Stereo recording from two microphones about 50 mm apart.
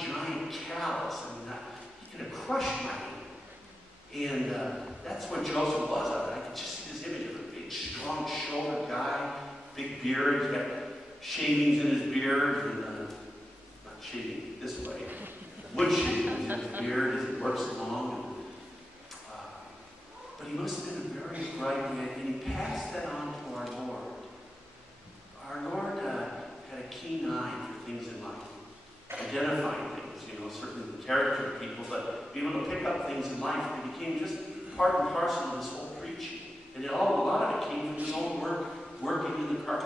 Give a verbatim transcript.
giant callus. I mean, he's going to crush my hand. And uh, that's what Joseph was on it. I could just see this image of a big, strong shouldered guy, big beard. He's got shavings in his beard. And, uh, not shaving this way. Wood shavings in his beard as he works along. And, uh, but he must have been a very bright man, and he passed that on to our Lord. Our Lord uh, had a keen eye for things in life, identifying things, you know, certainly the character of people, but be able to pick up things in life. It became just part and parcel of this whole preaching. And it all, a lot of it came from his own work, working in the carpet.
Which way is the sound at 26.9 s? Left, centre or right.
Centre.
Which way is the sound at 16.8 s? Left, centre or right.
Centre.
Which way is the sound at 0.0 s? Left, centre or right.
Centre.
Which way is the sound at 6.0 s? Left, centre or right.
Centre.